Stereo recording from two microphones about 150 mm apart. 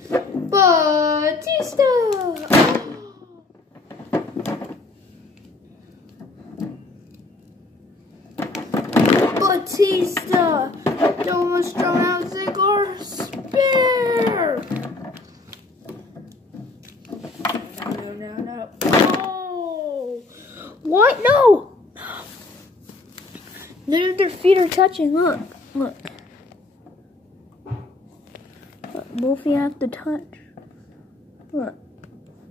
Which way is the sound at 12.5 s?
25° right (ahead or behind).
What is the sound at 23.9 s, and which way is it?
Speech, 35° right (ahead or behind).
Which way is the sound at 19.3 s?
25° right (ahead or behind).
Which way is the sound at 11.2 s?
20° right (ahead or behind).